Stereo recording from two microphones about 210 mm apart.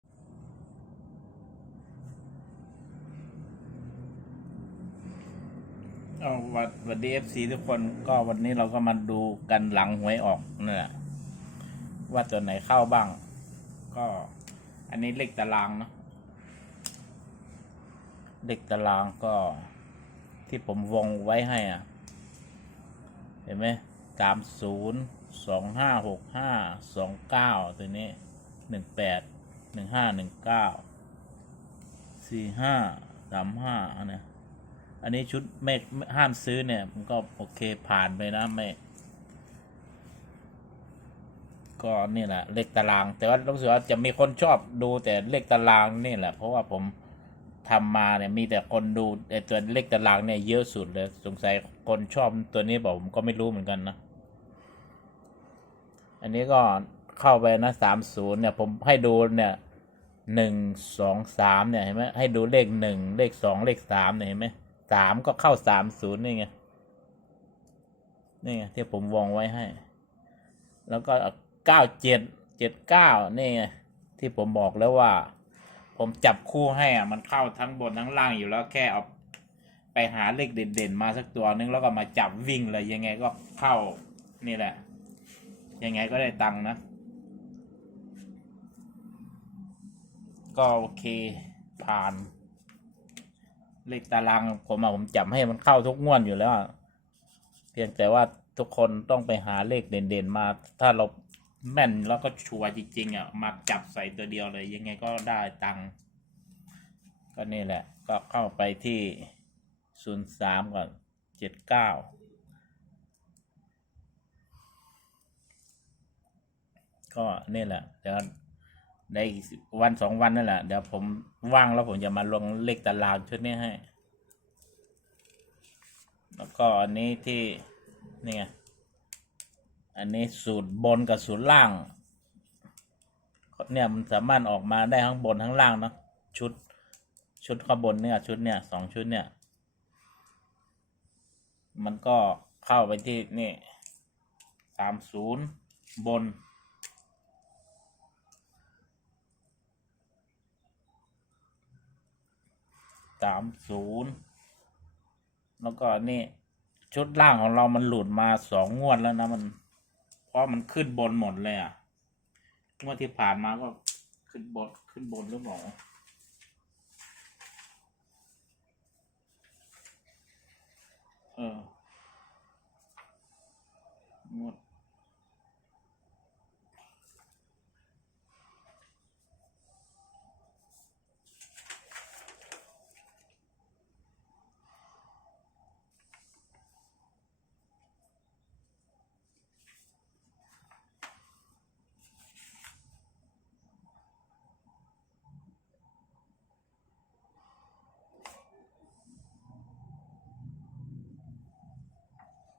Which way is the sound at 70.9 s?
25° left (ahead or behind).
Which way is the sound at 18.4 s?
30° left (ahead or behind).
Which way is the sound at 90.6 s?
35° left (ahead or behind).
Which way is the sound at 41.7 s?
35° left (ahead or behind).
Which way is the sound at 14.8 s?
35° left (ahead or behind).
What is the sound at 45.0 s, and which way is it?
A man's voice, 25° left (ahead or behind).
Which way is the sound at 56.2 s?
20° left (ahead or behind).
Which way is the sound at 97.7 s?
25° left (ahead or behind).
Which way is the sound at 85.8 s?
35° left (ahead or behind).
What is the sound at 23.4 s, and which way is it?
Speech, 30° left (ahead or behind).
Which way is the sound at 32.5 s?
40° left (ahead or behind).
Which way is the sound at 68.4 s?
20° left (ahead or behind).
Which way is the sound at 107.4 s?
25° left (ahead or behind).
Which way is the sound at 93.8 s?
35° left (ahead or behind).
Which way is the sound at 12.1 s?
30° left (ahead or behind).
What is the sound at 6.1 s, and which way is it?
Speech, 40° left (ahead or behind).